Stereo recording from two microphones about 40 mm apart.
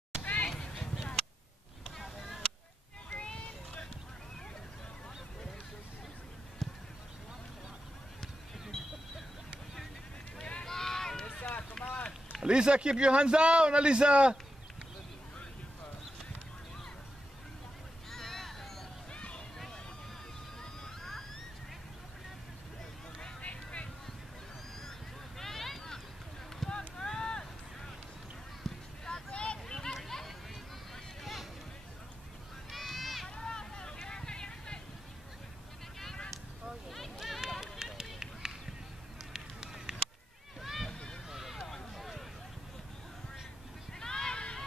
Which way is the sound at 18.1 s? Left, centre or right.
Centre.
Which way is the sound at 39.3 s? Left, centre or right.
Centre.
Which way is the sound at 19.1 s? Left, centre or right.
Left.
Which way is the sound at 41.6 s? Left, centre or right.
Centre.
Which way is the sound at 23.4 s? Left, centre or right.
Left.